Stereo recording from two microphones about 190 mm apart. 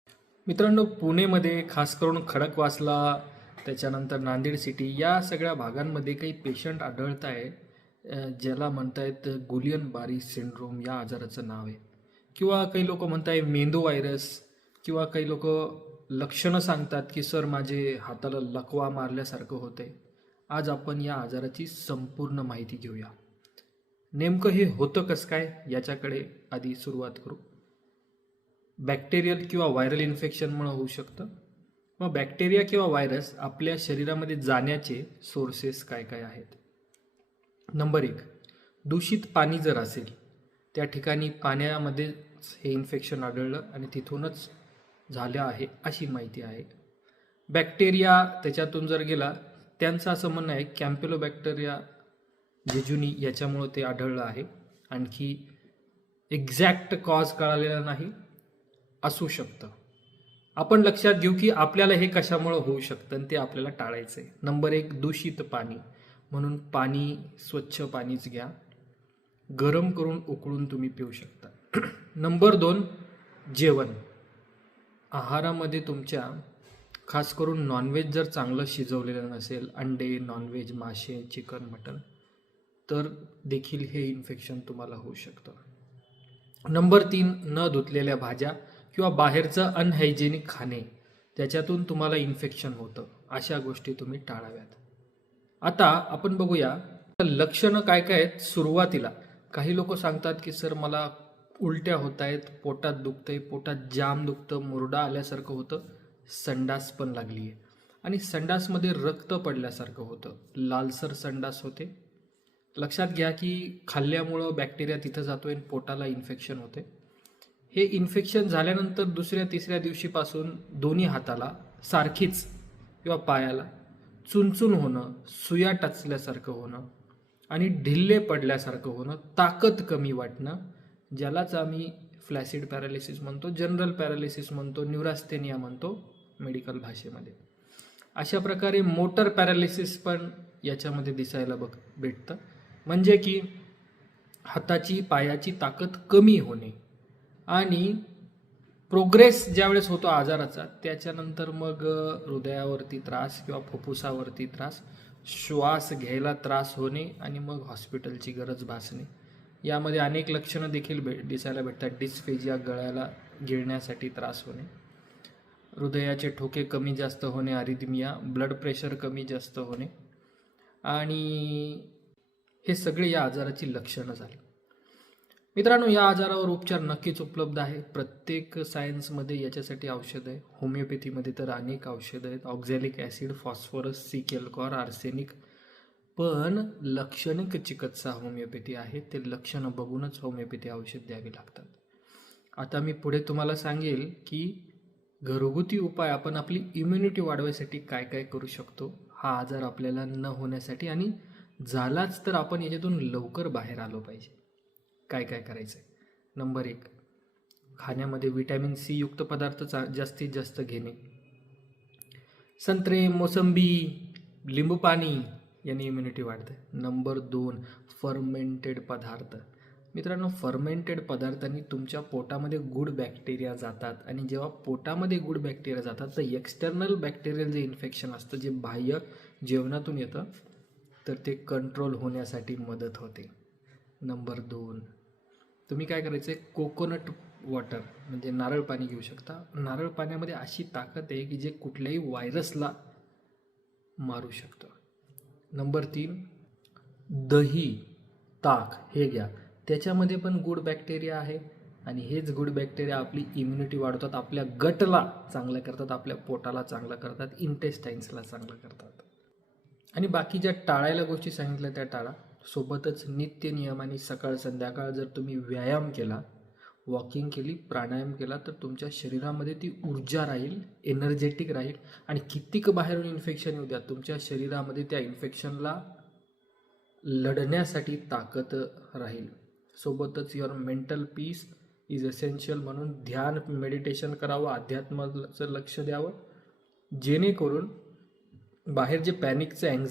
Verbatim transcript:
मित्रांनो, पुणेमध्ये खास करून खडकवासला, त्याच्यानंतर नांदेड सिटी या सगळ्या भागांमध्ये काही पेशंट आढळत आहे ज्याला म्हणतायत गुलियन बारी सिंड्रोम या आजाराचं नाव आहे, किंवा काही लोक म्हणताय मेंदू व्हायरस, किंवा काही लोक लक्षणं सांगतात की सर माझे हाताला लकवा मारल्यासारखं होतंय. आज आपण या आजाराची संपूर्ण माहिती घेऊया. नेमकं हे होतं कसं काय याच्याकडे आधी सुरुवात करू. बॅक्टेरियल किंवा व्हायरल इन्फेक्शनमुळे होऊ शकतं. मग बॅक्टेरिया किंवा व्हायरस आपल्या शरीरामध्ये जाण्याचे सोर्सेस काय काय आहेत. नंबर एक, दूषित पाणी जर असेल, त्या ठिकाणी पाण्यामध्येच हे इन्फेक्शन आढळलं आणि तिथूनच झालं आहे अशी माहिती आहे. बॅक्टेरिया त्याच्यातून जर गेला, त्यांचं असं म्हणणं आहे कॅम्पेलोबॅक्टेरिया जेजुनी याच्यामुळं ते आढळलं आहे. आणखी एक्झॅक्ट कॉज कळालेला नाही, असू शकतं. आपण लक्षात घेऊ की आपल्याला हे कशामुळं होऊ शकतं आणि ते आपल्याला टाळायचं आहे. नंबर एक, दूषित पाणी. म्हणून पाणी स्वच्छ पाणीच घ्या, गरम करून उकळून तुम्ही पिऊ शकता. नंबर दोन, जेवण. आहारामध्ये तुमच्या खास करून नॉनव्हेज जर चांगलं शिजवलेलं नसेल, अंडे, नॉनव्हेज, मासे, चिकन, मटन, तर देखील हे इन्फेक्शन तुम्हाला होऊ शकतं. नंबर तीन, न धुतलेल्या भाज्या किंवा बाहेरचं अनहायजेनिक खाणे, त्याच्यातून तुम्हाला इन्फेक्शन होतं. अशा गोष्टी तुम्ही टाळाव्यात. आता आपण बघूया लक्षणं काय काय आहेत. सुरुवातीला काही लोक सांगतात की सर मला उलट्या होत आहेत, पोटात दुखतंय, पोटात जाम दुखतं, मुरडा आल्यासारखं होतं, संडास पण लागली आहे आणि संडासमध्ये रक्त पडल्यासारखं होतं, लालसर संडास होते. लक्षात घ्या की खाल्ल्यामुळं बॅक्टेरिया तिथं जातोय आणि पोटाला इन्फेक्शन होते. हे इन्फेक्शन झाल्यानंतर दुसऱ्या तिसऱ्या दिवशीपासून दोन्ही हाताला सारखीच किंवा पायाला चुनचुन होणं, सुया टचल्यासारखं होणं आणि ढिल्ले पडल्यासारखं होणं, ताकद कमी वाटणं, ज्यालाच आम्ही फ्लॅसिड पॅरालिसिस म्हणतो, जनरल पॅरालिसिस म्हणतो, न्यूरास्थेनिया म्हणतो मेडिकल भाषेमध्ये. अशा प्रकारे मोटर पॅरालिसिस पण याच्यामध्ये दिसायला बघ भेटतं. म्हणजे की हाताची पायाची ताकद कमी होणे आणि प्रोग्रेस ज्यावेळेस होतो आजाराचा, त्याच्यानंतर मग हृदयावरती त्रास किंवा फुफ्फुसावरती त्रास, श्वास घ्यायला त्रास होणे आणि मग हॉस्पिटलची गरज भासणे. यामध्ये अनेक लक्षणं देखील भे दिसायला भेटतात. डिस्फेजिया, गळ्याला गिळण्यासाठी त्रास होणे, हृदयाचे ठोके कमी जास्त होणे, अरिथमिया, ब्लड प्रेशर कमी जास्त होणे, आणि हे सगळे या आजाराची लक्षणं झाली. मित्रांनो, या आजारावर उपचार नक्कीच उपलब्ध आहे. प्रत्येक सायन्समध्ये याच्यासाठी औषध आहे. होमिओपॅथीमध्ये तर अनेक औषधं आहेत, oxalic acid, phosphorus, C केल्कॉर, arsenic. पण लक्षणिक चिकित्सा होमिओपॅथी आहे. ते लक्षणं बघूनच होमिओपॅथी औषध द्यावी लागतात. आता मी पुढे तुम्हाला सांगेल की घरगुती उपाय आपण आपली इम्युनिटी वाढवायसाठी काय काय करू शकतो, हा आजार आपल्याला न होण्यासाठी, आणि झालाच तर आपण याच्यातून लवकर बाहेर आलो पाहिजे. काय काय करायचं आहे. नंबर एक, खाण्यामध्ये विटॅमिन सी युक्त पदार्थ जास्तीत जास्त घेणे. संत्रे, मोसंबी, लिंबू पाणी याने इम्युनिटी वाढते. नंबर दोन, फर्मेंटेड पदार्थ. मित्रांनो, फर्मेंटेड पदार्थांनी तुमच्या पोटामध्ये गुड बॅक्टेरिया जातात आणि जेव्हा पोटामध्ये गुड बॅक्टेरिया जातात तर एक्सटर्नल बॅक्टेरियल जे इन्फेक्शन असतं, जे बाह्य जेवणातून येतं, तर ते कंट्रोल होण्यासाठी मदत होते. नंबर दोन, तुम्ही काय करायचं आहे, कोकोनट वॉटर म्हणजे नारळ पाणी घेऊ शकता. नारळ पाण्यामध्ये अशी ताकद आहे की जे कुठल्याही व्हायरसला मारू शकतं. नंबर तीन, दही, ताक हे घ्या. त्याच्यामध्ये पण गुड बॅक्टेरिया आहे आणि हेच गुड बॅक्टेरिया आपली इम्युनिटी वाढवतात, आपल्या गटला चांगलं करतात, आपल्या पोटाला चांगलं करतात, इंटेस्टाईन्सला चांगलं करतात. आणि बाकी ज्या टाळायला गोष्टी सांगितल्या त्या टाळा. सोबतच नित्य नियमाने सकाळ संध्याकाळ जर तुम्ही व्यायाम केला, वॉकिंग केली, प्राणायाम केला, तर तुमच्या शरीरामध्ये ती ऊर्जा राहील, एनर्जेटिक राहील. आणि कितीक बाहेरून इन्फेक्शन येऊ द्या, तुमच्या शरीरामध्ये त्या इन्फेक्शनला लढण्यासाठी ताकद राहील. सोबतच your mental peace is essential, म्हणून ध्यान, मेडिटेशन करावं, अध्यात्माचं लक्ष द्यावं, जेणेकरून बाहेर जे पॅनिकचं अँझायटी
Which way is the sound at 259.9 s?
15° left (ahead or behind).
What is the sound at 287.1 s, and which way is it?
Speech, 10° left (ahead or behind).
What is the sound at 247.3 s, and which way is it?
Speech, 15° left (ahead or behind).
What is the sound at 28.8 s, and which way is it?
A man's voice, 10° left (ahead or behind).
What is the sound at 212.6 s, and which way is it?
A man's voice, 15° left (ahead or behind).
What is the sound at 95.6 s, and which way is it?
Speech, 15° left (ahead or behind).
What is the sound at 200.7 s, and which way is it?
Speech, 15° left (ahead or behind).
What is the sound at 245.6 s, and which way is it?
Speech, 15° left (ahead or behind).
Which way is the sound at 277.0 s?
15° left (ahead or behind).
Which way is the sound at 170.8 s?
15° left (ahead or behind).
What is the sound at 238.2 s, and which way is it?
Speech, 15° left (ahead or behind).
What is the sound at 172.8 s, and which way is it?
Speech, 10° left (ahead or behind).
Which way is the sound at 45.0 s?
15° left (ahead or behind).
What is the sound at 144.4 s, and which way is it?
Speech, 10° left (ahead or behind).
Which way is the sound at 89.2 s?
15° left (ahead or behind).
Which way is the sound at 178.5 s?
15° left (ahead or behind).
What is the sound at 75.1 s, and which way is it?
A man's voice, 15° left (ahead or behind).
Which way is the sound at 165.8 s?
15° left (ahead or behind).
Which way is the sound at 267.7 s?
10° left (ahead or behind).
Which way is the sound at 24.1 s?
10° left (ahead or behind).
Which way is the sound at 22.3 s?
10° left (ahead or behind).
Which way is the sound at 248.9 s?
15° left (ahead or behind).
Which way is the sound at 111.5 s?
15° left (ahead or behind).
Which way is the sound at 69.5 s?
15° left (ahead or behind).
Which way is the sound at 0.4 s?
15° left (ahead or behind).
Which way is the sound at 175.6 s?
15° left (ahead or behind).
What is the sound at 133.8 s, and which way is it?
Speech, 15° left (ahead or behind).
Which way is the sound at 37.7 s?
15° left (ahead or behind).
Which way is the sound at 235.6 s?
15° left (ahead or behind).